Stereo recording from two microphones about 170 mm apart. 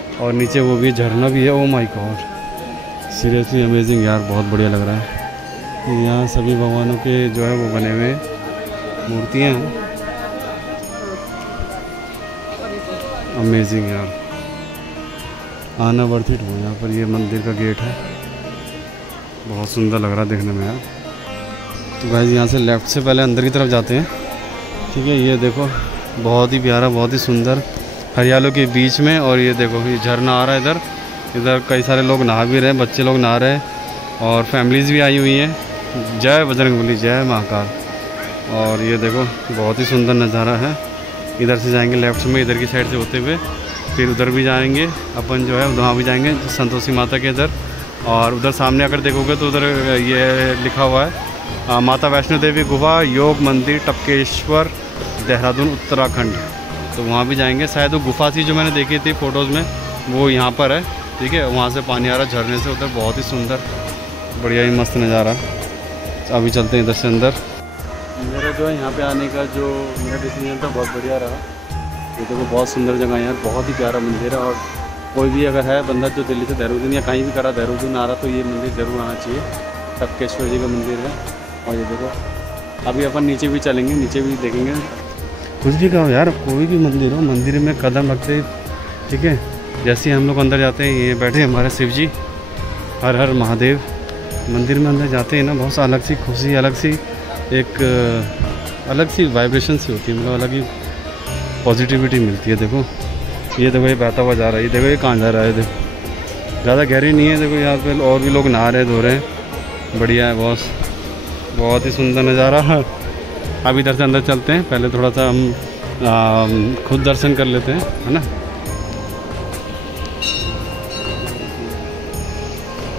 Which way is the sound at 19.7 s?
10° right (ahead or behind).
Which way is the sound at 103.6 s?
30° right (ahead or behind).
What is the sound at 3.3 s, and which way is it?
Speech, 40° right (ahead or behind).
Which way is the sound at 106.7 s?
25° right (ahead or behind).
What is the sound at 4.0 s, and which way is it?
Speech, 25° right (ahead or behind).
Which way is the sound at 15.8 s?
40° right (ahead or behind).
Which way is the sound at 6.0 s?
40° right (ahead or behind).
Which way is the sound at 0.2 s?
15° right (ahead or behind).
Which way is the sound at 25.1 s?
30° right (ahead or behind).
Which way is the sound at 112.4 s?
30° right (ahead or behind).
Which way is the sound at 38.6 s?
Centre (ahead or behind).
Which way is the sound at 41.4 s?
15° right (ahead or behind).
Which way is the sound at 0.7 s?
25° right (ahead or behind).